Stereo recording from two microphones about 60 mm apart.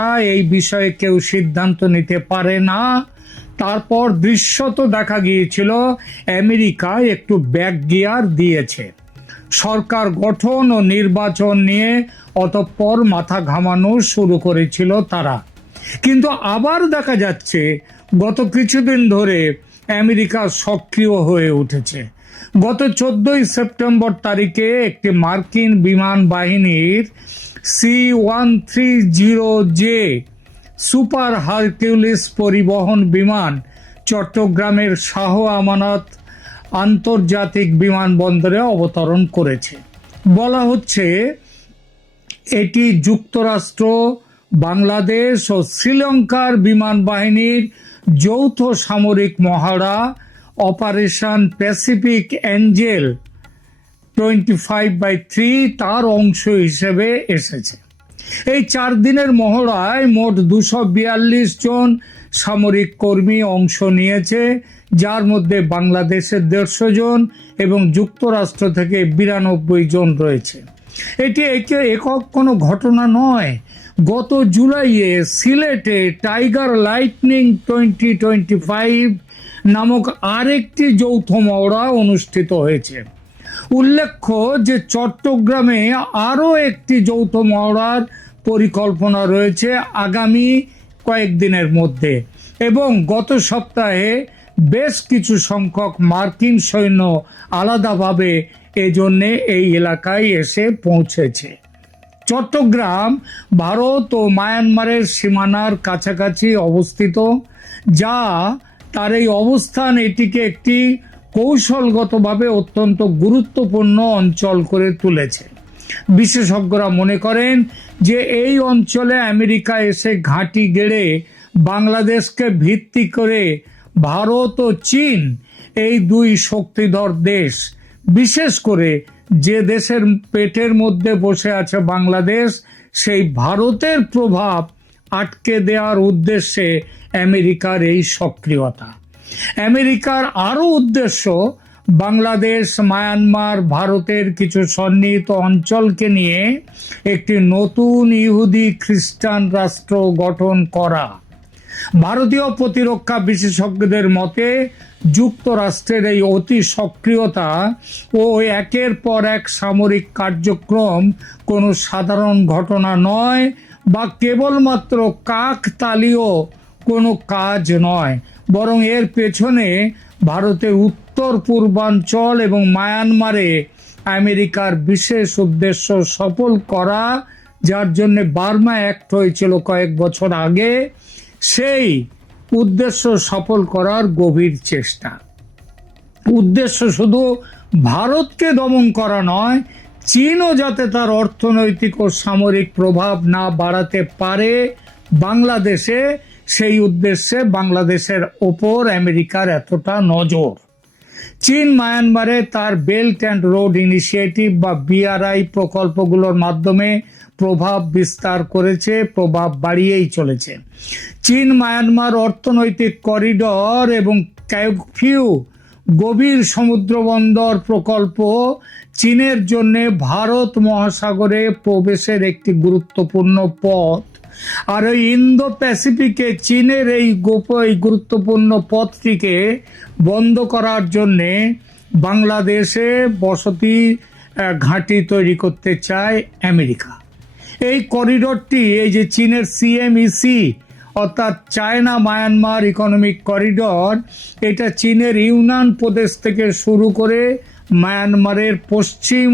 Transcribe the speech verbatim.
এই বিষয়ে কেউ সিদ্ধান্ত নিতে পারে না। তারপর দৃশ্যত দেখা গিয়েছিল আমেরিকা একটু ব্যাক গিয়ার দিয়েছে সরকার গঠন ও নির্বাচন নিয়ে, অতঃপর মাথা ঘামানো শুরু করেছিল তারা। কিন্তু আবার দেখা যাচ্ছে গত কিছুদিন ধরে আমেরিকা সক্রিয় হয়ে উঠেছে। গত চোদ্দই সেপ্টেম্বর তারিখে একটি মার্কিন বিমান বাহিনীর C one three zero J super Hercules পরিবহন বিমান চট্টগ্রামের শাহ আমানত আন্তর্জাতিক বিমানবন্দরে অবতরণ করেছে। বলা হচ্ছে এটি যুক্তরাষ্ট্র, বাংলাদেশ ও শ্রীলঙ্কার বিমান বাহিনীর যৌথ সামরিক মহড়া operation Pacific Angel twenty five by three তার অংশ হিসেবে এসেছে। এই চার দিনের মহড়ায় মোট দুশো বিয়াল্লিশ জন সামরিক কর্মী অংশ নিয়েছে, যার মধ্যে বাংলাদেশের দেড়শো জন এবং যুক্তরাষ্ট্র থেকে বিরানব্বই জন রয়েছে। এটি একক কোনো ঘটনা নয়। গত জুলাইয়ে সিলেটে tiger lightning twenty twenty five নামক আরেকটি যৌথ মহড়া অনুষ্ঠিত হয়েছে। উল্লেখ্য যে চট্টগ্রামে আরও একটি যৌথ মহড়ার পরিকল্পনা রয়েছে আগামী কয়েকদিনের মধ্যে, এবং গত সপ্তাহে বেশ কিছু সংখ্যক মার্কিন সৈন্য আলাদাভাবে এজন্যে এই এলাকায় এসে পৌঁছেছে। চট্টগ্রাম ভারত ও মায়ানমারের সীমানার কাছাকাছি অবস্থিত, যা তার এই অবস্থান এটিকে একটি কৌশলগতভাবে অত্যন্ত গুরুত্বপূর্ণ অঞ্চল করে তুলেছে। বিশেষজ্ঞরা মনে করেন যে এই অঞ্চলে আমেরিকা এসে ঘাঁটি গেড়ে বাংলাদেশকে ভিত্তি করে ভারত ও চীন, এই দুই শক্তিধর দেশ, বিশেষ করে যে দেশের পেটের মধ্যে বসে আছে বাংলাদেশ, সেই ভারতের প্রভাব আটকে দেওয়ার উদ্দেশ্যে আমেরিকার এই সক্রিয়তা। আমেরিকার আরও উদ্দেশ্য বাংলাদেশ, মায়ানমার, ভারতের কিছু সন্নিহিত অঞ্চলকে নিয়ে একটি নতুন ইহুদি খ্রিস্টান রাষ্ট্র গঠন করা। ভারতীয় প্রতিরক্ষা বিশেষজ্ঞদের মতে যুক্তরাষ্ট্রের এই অতি সক্রিয়তা ও একের পর এক সামরিক কার্যক্রম কোনো সাধারণ ঘটনা নয় বা কেবলমাত্র কাকতালীয় কোনো কাজ নয়, বরং এর পেছনে ভারতের উত্তর পূর্বাঞ্চল এবং মায়ানমারে আমেরিকার বিশেষ উদ্দেশ্য সফল করা, যার জন্য বার্মা অ্যাক্ট হয়েছিল কয়েক বছর আগে, সেই উদ্দেশ্য সফল করার গভীর চেষ্টা। উদ্দেশ্য শুধু ভারতকে দমন করা নয়, চীনও যাতে তার অর্থনৈতিক ও সামরিক প্রভাব না বাড়াতে পারে বাংলাদেশে, সেই উদ্দেশ্যে বাংলাদেশের ওপর আমেরিকার এতটা নজর। চীন মায়ানমারে তার বেল্ট অ্যান্ড রোড ইনিশিয়েটিভ বা বিআরআই প্রকল্পগুলোর মাধ্যমে প্রভাব বিস্তার করেছে, প্রভাব বাড়িয়েই চলেছে। চীন মায়ানমার অর্থনৈতিক করিডর এবং কাইফিউ গভীর সমুদ্রবন্দর প্রকল্প চীনের জন্য ভারত মহাসাগরে প্রবেশের একটি গুরুত্বপূর্ণ পথ, আর ওই ইন্দো প্যাসিফিকে চীনের এই গোপ এই গুরুত্বপূর্ণ পথটিকে বন্ধ করার জন্যে বাংলাদেশে বসতি ঘাঁটি তৈরি করতে চায় আমেরিকা। এই করিডরটি, এই যে চীনের সিএমইসি অর্থাৎ চায়না মায়ানমার ইকোনমিক করিডর, এটা চীনের ইউনান প্রদেশ থেকে শুরু করে মায়ানমারের পশ্চিম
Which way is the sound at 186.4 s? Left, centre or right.
Left.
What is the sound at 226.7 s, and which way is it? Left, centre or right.
Speech, left.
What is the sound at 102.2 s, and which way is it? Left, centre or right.
Speech, left.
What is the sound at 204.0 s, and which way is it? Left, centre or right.
Speech, left.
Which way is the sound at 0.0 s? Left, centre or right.
Left.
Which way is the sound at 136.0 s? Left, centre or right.
Left.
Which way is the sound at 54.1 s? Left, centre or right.
Left.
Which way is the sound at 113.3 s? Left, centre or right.
Left.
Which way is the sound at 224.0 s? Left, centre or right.
Left.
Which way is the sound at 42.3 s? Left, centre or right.
Left.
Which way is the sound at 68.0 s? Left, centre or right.
Left.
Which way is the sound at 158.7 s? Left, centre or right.
Left.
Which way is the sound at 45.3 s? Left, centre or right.
Left.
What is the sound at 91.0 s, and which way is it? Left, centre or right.
Speech, left.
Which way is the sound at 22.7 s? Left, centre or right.
Left.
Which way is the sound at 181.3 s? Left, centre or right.
Left.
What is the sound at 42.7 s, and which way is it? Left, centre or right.
Speech, left.